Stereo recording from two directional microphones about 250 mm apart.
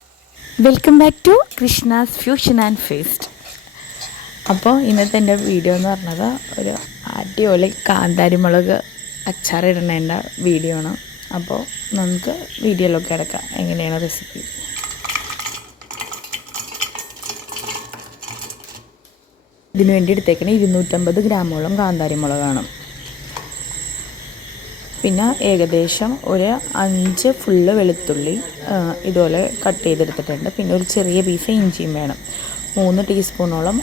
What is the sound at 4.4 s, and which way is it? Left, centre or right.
Speech, left.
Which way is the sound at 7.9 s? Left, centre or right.
Left.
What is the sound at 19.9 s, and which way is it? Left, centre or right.
Speech, left.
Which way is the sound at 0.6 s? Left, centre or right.
Left.